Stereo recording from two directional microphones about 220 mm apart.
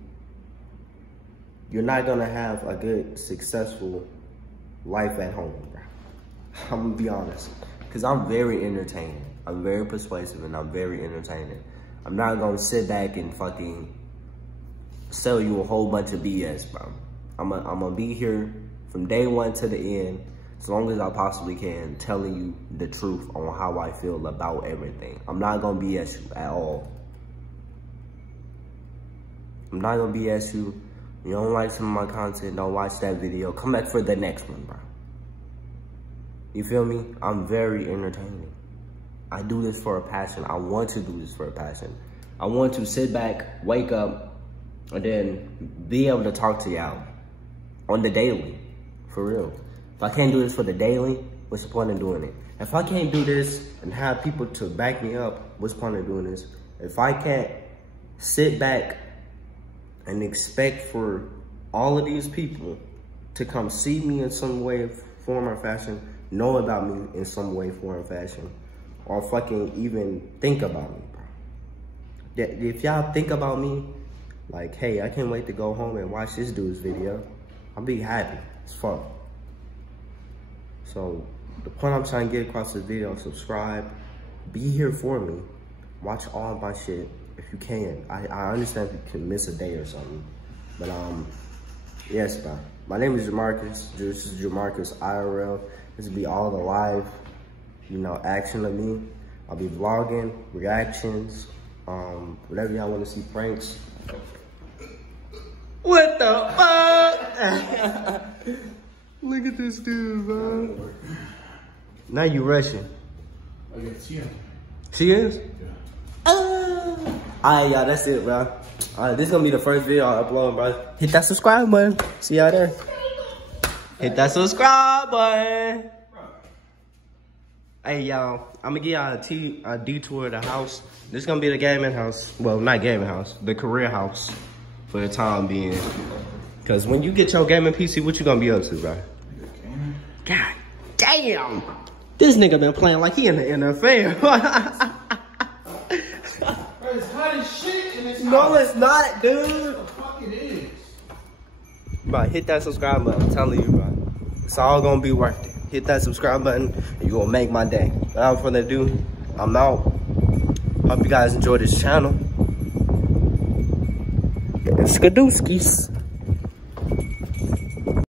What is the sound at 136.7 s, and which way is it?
Speech, 30° right (ahead or behind).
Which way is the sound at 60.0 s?
10° right (ahead or behind).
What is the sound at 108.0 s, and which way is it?
Chuckle, 30° right (ahead or behind).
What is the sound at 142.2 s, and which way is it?
A woman's voice, 25° right (ahead or behind).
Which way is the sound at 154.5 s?
5° right (ahead or behind).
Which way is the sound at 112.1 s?
10° right (ahead or behind).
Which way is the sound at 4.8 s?
10° right (ahead or behind).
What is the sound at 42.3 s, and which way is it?
A man's voice, centre (ahead or behind).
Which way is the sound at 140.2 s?
10° right (ahead or behind).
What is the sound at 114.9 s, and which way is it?
A man's voice, 10° right (ahead or behind).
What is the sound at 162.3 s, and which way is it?
Train, 15° left (ahead or behind).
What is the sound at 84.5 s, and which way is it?
A man's voice, 10° right (ahead or behind).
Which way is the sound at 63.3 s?
10° right (ahead or behind).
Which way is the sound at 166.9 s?
Centre (ahead or behind).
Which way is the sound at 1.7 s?
5° right (ahead or behind).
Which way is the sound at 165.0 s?
10° right (ahead or behind).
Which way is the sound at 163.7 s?
15° left (ahead or behind).